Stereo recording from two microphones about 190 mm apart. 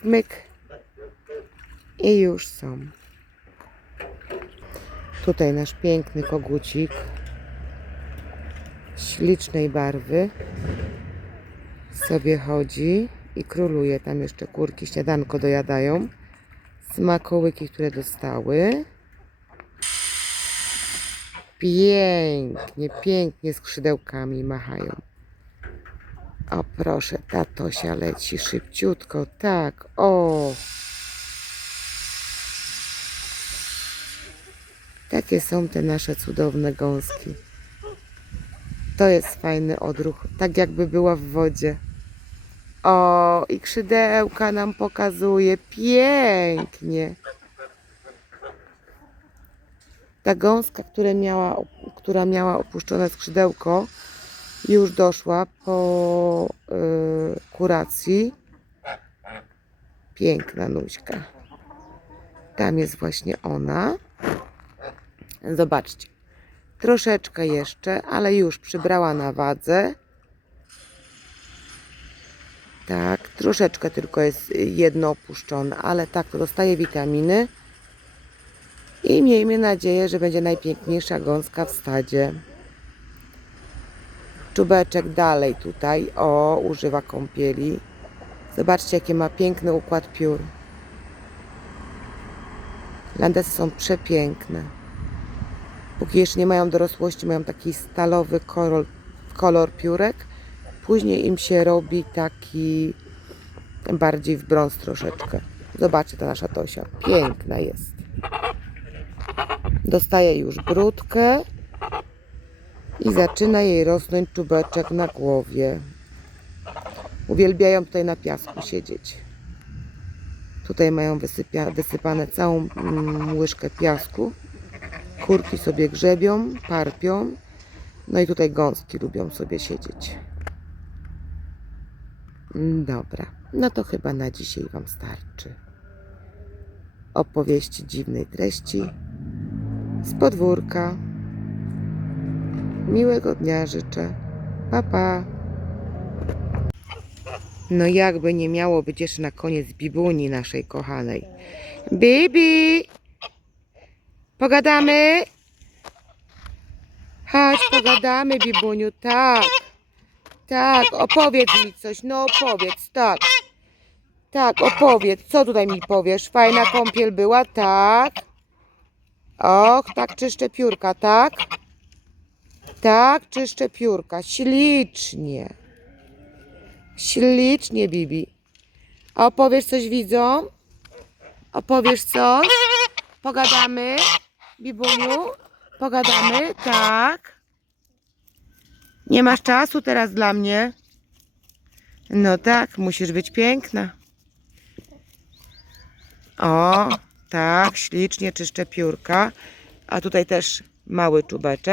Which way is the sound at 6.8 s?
90° right.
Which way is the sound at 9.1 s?
25° right (ahead or behind).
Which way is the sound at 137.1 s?
20° right (ahead or behind).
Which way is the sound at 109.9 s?
30° right (ahead or behind).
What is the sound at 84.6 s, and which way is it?
Speech, 20° right (ahead or behind).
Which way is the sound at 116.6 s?
15° right (ahead or behind).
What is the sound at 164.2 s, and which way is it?
Speech, 10° right (ahead or behind).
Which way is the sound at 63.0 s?
20° right (ahead or behind).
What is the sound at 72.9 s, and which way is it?
Speech, 20° right (ahead or behind).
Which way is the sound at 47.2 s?
85° right.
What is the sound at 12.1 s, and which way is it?
Speech, 25° right (ahead or behind).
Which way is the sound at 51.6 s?
20° right (ahead or behind).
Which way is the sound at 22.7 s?
20° right (ahead or behind).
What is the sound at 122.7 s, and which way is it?
Speech, 10° right (ahead or behind).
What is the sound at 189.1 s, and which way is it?
Speech, 15° right (ahead or behind).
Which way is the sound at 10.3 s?
70° right (ahead or behind).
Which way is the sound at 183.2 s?
10° right (ahead or behind).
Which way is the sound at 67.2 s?
20° right (ahead or behind).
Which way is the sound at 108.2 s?
10° right (ahead or behind).